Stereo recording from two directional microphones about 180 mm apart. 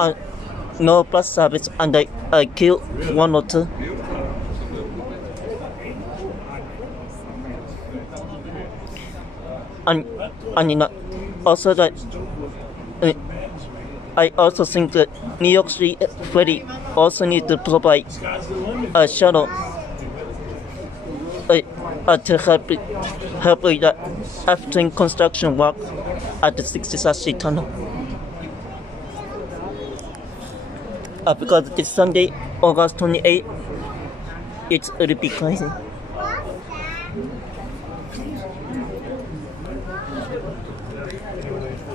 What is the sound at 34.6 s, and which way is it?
Speech, 15° left (ahead or behind).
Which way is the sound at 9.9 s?
10° left (ahead or behind).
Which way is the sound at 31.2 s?
20° right (ahead or behind).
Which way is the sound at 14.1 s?
10° left (ahead or behind).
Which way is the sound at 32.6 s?
10° left (ahead or behind).